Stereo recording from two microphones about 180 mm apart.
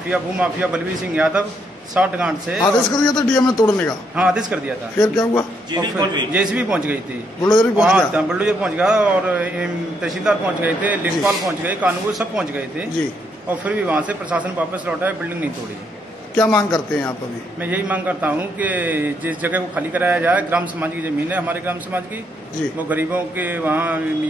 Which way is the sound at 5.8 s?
25° right (ahead or behind).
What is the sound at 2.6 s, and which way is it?
A man's voice, 25° left (ahead or behind).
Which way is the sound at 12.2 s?
5° right (ahead or behind).